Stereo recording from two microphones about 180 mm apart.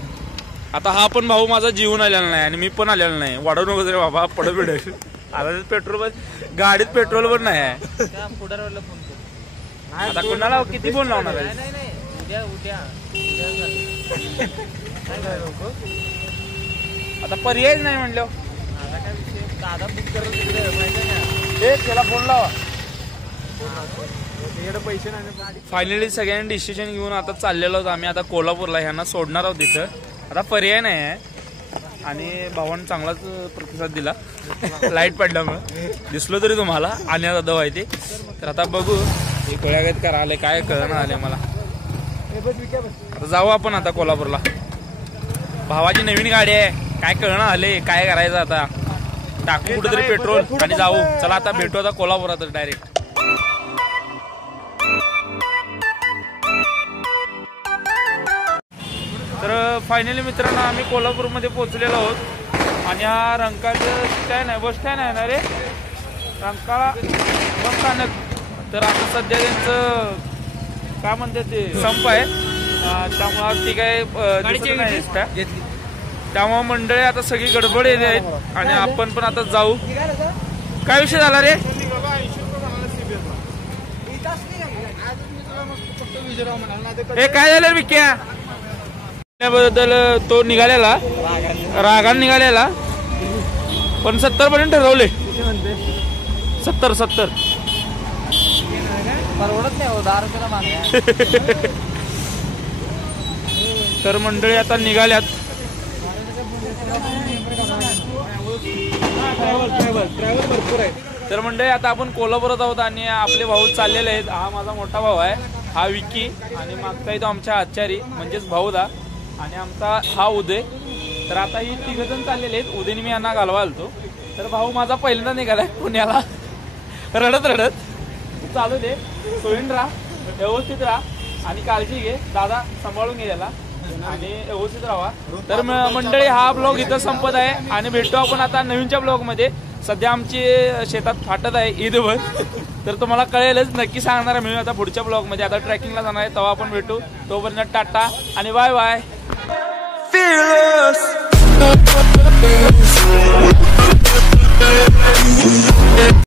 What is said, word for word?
आता हा पण भाऊ माझा जीवन आलेला नाही आणि मी पण आलेला नाही. वाढवू नको रे बाबा, पडत भेटेल. आता पेट्रोल गाडीत पेट्रोल पण नाही आहे. पुढारवाला फोन कर. आता कोणाला किती फोन लावणार आहे? नाही नाही उद्या उद्या आता पर्याय नाही म्हणलं. काय विषय दादा बुक करत तिकडे माहिती ना, त्याला फोन लावा. पैसे नाही. फायनली सगळ्यांनी डिसिजन घेऊन आता चाललेलो होतो आम्ही आता कोल्हापूरला. ह्यांना सोडणार आहोत तिथं. आता पर्याय नाही आहे आणि भावानं चांगलाच प्रतिसाद दिला लाईट पडल्यामुळे. दिसलो तरी तुम्हाला आणि दादा माहिती. तर आता बघू हे गोळ्यागत करा आले काय कळणं आले मला. आता जाऊ आपण आता कोल्हापूरला. भावाची नवीन गाडी आहे, काय कळणं आले काय करायचं आता. टाकू कुठेतरी पेट्रोल आणि जाऊ. चला आता भेटू आता कोल्हापुरात डायरेक्ट. तर फायनली मित्रांनो आम्ही कोल्हापूरमध्ये पोहोचलेलो आहोत आणि हा रंकाळचं स्टँड आहे, बस स्टँड आहे ना रे, रंकाळा बस स्थानक. तर आता सध्या त्यांचं काय म्हणते ते संप आहे, त्यामुळे आज ती काय त्यामुळे मंडळी आता सगळी गडबड येते आहेत आणि आपण पण आता जाऊ. काय विषय झाला रे? हे काय झालं विक्या बद्दल तो निघालेला रागान निघालेला पण सत्तर पर्यंत ठरवले. सत्तर सत्तर परवडत नाही दहा रुपयाला मागे. तर मंडळी आता निघाल्यात. तर मंडळी आता आपण कोल्हापुरात आहोत आणि आपले भाऊ चाललेले आहेत. हा माझा मोठा भाऊ आहे, हा विकी आणि मागचा तो आमच्या आचारी म्हणजेच भाऊदा आणि आमचा हा उदय. तर आता ही तिघजण चाललेले आहेत. उदयने मी यांना घालवा आलतो. तर भाऊ माझा पहिल्यांदा निघालाय पुण्याला रडत रडत. चालू दे, सोयीन राहा, व्यवस्थित राहा आणि काळजी घे. दादा सांभाळून घे याला आणि व्यवस्थित राहा. तर मंडळी हा ब्लॉग इथं संपत आहे आणि भेटतो आपण आता नवीनच्या ब्लॉग मध्ये. सध्या आमची शेतात फाटत आहे ईदवर, तर तुम्हाला कळेलच, नक्की सांगणार मिळून आता पुढच्या ब्लॉग मध्ये. आता ट्रॅकिंगला जाणार आहे तेव्हा आपण भेटू. तोपर्यंत टाटा आणि बाय बाय. Fearless.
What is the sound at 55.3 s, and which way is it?
Music, centre (ahead or behind).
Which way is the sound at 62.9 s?
Centre (ahead or behind).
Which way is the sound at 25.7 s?
Centre (ahead or behind).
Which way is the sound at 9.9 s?
Centre (ahead or behind).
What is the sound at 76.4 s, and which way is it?
A man's voice, 5° right (ahead or behind).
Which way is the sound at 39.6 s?
55° right (ahead or behind).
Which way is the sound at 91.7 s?
Centre (ahead or behind).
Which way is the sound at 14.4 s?
40° left (ahead or behind).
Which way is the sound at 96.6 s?
5° right (ahead or behind).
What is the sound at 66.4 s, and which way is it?
Speech, 5° left (ahead or behind).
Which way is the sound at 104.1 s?
10° right (ahead or behind).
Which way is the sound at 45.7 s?
10° right (ahead or behind).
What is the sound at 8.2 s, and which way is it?
Speech, 25° right (ahead or behind).